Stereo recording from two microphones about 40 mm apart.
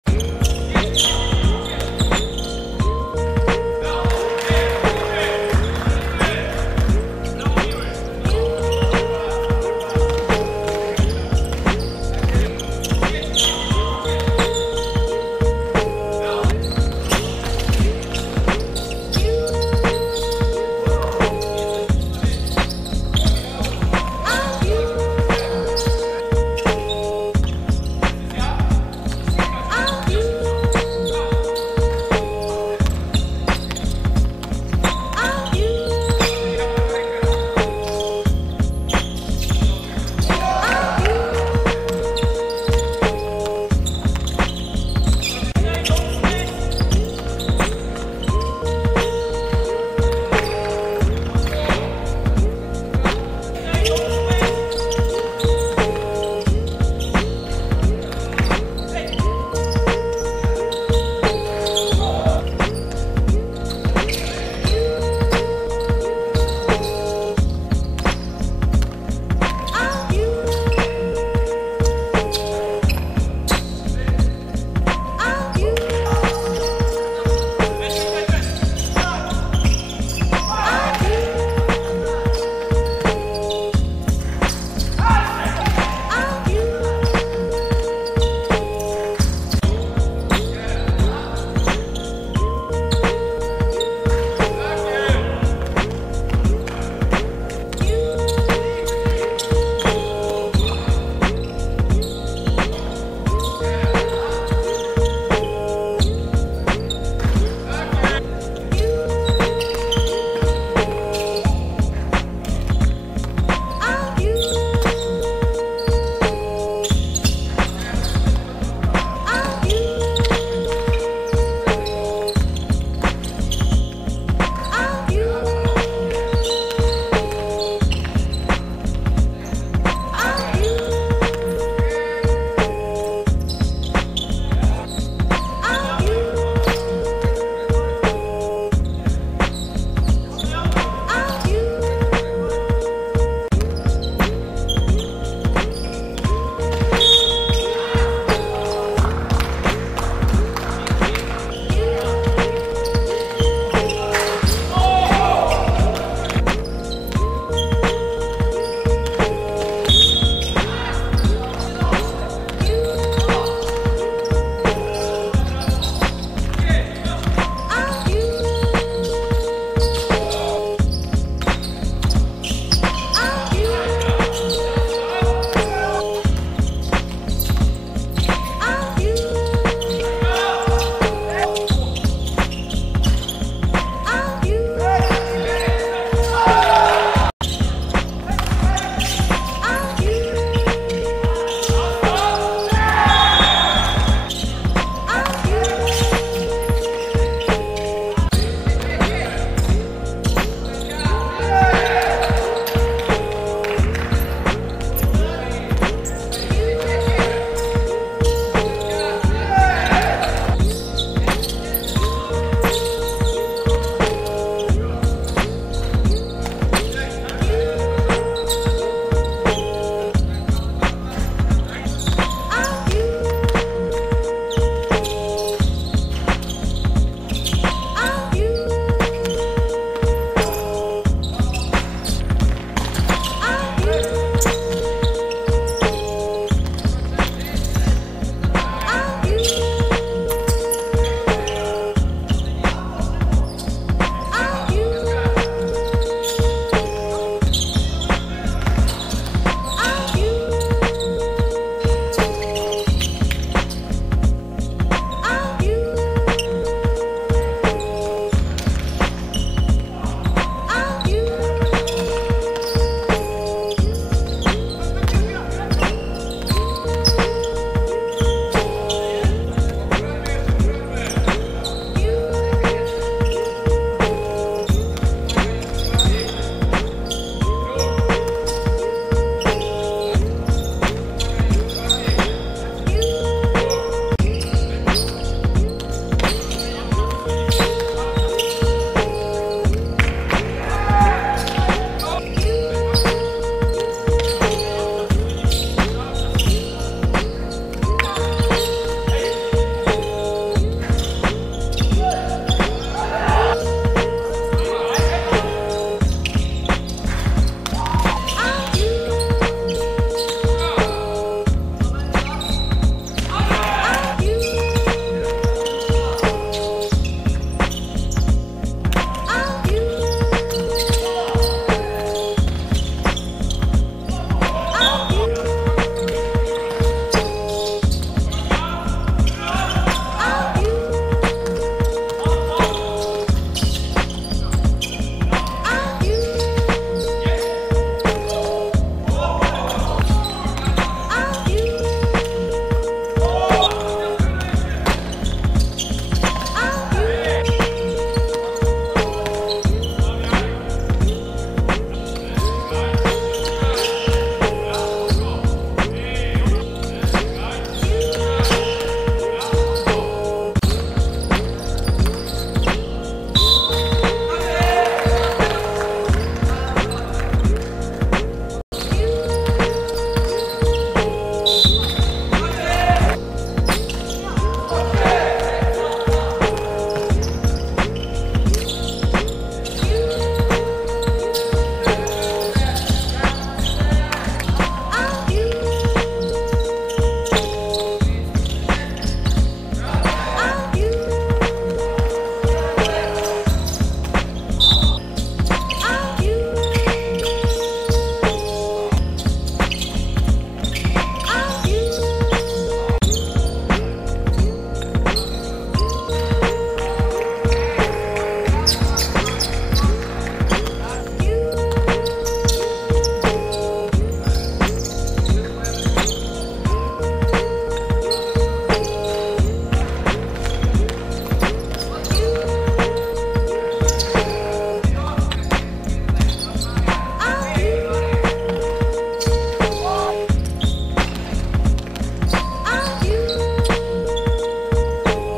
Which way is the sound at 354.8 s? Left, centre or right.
Centre.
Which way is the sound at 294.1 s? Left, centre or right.
Centre.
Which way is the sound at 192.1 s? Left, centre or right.
Centre.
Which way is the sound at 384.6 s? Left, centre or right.
Centre.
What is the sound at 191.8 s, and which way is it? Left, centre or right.
Music, centre.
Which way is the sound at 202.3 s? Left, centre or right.
Centre.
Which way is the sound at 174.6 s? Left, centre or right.
Centre.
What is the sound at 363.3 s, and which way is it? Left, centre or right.
Music, centre.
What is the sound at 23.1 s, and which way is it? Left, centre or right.
Music, centre.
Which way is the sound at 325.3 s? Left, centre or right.
Centre.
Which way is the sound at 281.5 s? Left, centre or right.
Centre.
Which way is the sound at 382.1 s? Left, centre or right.
Centre.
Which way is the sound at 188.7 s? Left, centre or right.
Centre.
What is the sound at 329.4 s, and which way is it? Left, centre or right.
Basketball bounce, centre.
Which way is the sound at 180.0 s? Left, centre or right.
Centre.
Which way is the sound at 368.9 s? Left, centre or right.
Centre.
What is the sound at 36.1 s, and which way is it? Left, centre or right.
Music, right.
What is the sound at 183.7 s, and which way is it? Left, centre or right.
Music, centre.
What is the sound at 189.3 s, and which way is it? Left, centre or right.
Music, centre.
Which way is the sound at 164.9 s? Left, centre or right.
Centre.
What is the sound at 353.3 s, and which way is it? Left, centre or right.
Basketball bounce, centre.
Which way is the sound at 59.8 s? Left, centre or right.
Centre.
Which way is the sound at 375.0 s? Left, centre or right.
Centre.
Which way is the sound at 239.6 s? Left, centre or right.
Centre.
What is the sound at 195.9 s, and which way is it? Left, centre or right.
Music, centre.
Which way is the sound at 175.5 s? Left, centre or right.
Centre.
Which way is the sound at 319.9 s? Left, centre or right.
Right.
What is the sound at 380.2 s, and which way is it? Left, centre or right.
Music, centre.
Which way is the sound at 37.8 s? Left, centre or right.
Centre.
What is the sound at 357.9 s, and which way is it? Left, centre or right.
Music, centre.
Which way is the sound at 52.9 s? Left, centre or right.
Centre.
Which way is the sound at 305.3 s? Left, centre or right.
Centre.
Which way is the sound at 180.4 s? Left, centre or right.
Centre.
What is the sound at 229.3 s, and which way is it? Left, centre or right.
Music, centre.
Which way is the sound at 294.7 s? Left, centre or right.
Centre.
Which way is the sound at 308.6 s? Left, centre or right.
Centre.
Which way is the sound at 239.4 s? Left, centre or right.
Centre.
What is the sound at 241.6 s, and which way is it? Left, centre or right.
Music, centre.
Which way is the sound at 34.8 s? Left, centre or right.
Centre.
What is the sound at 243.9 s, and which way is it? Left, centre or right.
Music, centre.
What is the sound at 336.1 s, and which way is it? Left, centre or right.
Music, centre.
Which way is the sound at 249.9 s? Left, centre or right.
Centre.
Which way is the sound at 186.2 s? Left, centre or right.
Centre.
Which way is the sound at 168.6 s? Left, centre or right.
Centre.